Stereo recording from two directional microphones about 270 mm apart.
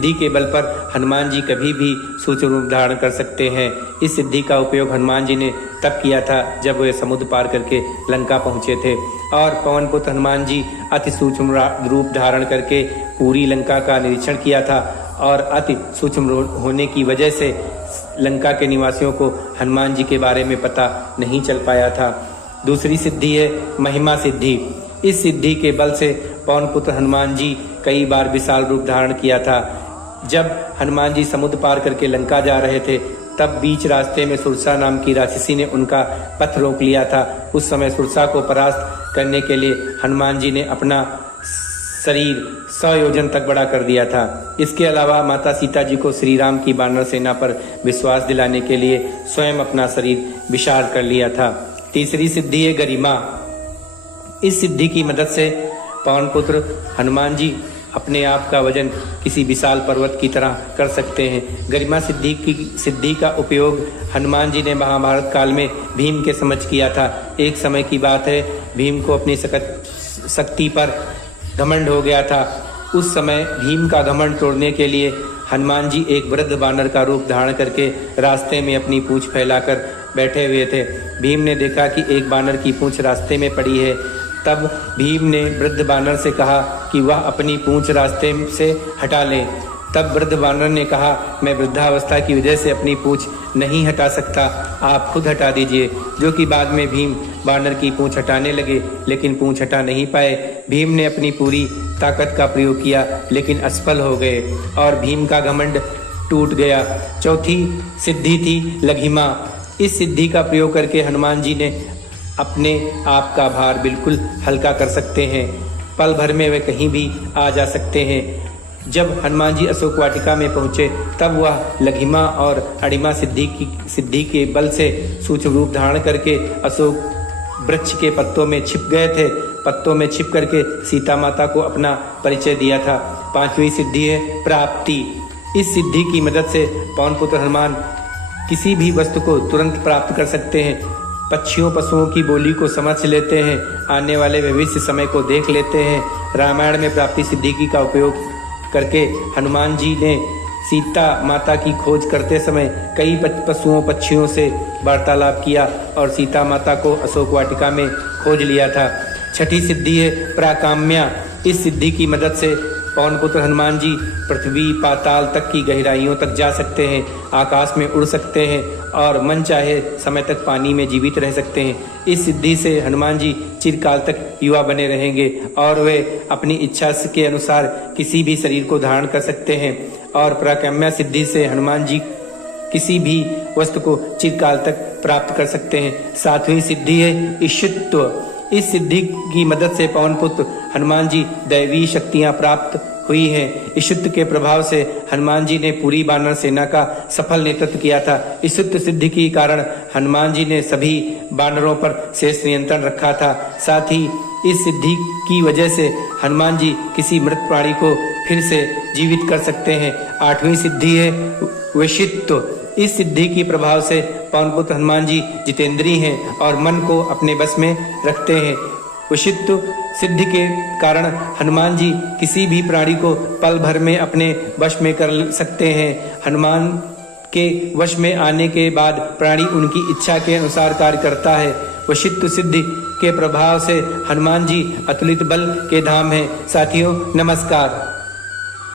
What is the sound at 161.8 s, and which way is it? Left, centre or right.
A man's voice, left.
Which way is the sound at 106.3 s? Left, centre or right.
Left.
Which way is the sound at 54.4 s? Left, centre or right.
Left.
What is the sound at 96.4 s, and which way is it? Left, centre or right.
A man's voice, left.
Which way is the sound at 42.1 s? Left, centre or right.
Left.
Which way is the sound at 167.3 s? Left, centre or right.
Left.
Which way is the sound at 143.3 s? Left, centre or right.
Left.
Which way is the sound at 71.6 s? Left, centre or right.
Left.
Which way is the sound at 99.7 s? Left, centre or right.
Left.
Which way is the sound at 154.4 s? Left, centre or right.
Left.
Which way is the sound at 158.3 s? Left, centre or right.
Left.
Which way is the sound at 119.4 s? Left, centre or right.
Left.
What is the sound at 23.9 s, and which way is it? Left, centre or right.
A man's voice, left.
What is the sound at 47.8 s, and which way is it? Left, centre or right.
A man's voice, left.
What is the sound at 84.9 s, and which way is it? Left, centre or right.
A man's voice, left.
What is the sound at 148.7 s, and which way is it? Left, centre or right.
A man's voice, left.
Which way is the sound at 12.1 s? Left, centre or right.
Left.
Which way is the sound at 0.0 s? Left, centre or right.
Left.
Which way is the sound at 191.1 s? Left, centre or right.
Left.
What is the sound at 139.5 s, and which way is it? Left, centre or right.
A man's voice, left.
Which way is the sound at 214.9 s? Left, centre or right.
Left.